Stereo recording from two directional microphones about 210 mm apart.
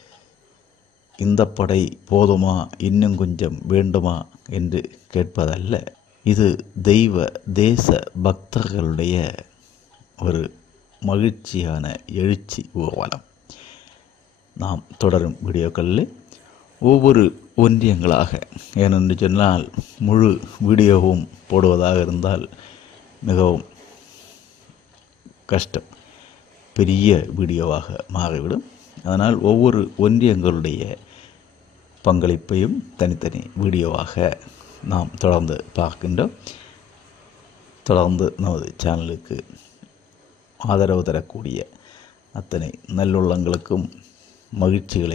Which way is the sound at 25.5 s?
30° left (ahead or behind).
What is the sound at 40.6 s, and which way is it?
Speech, 20° left (ahead or behind).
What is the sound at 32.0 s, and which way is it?
Speech, 25° left (ahead or behind).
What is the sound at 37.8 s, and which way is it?
Speech, 25° left (ahead or behind).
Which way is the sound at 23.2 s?
25° left (ahead or behind).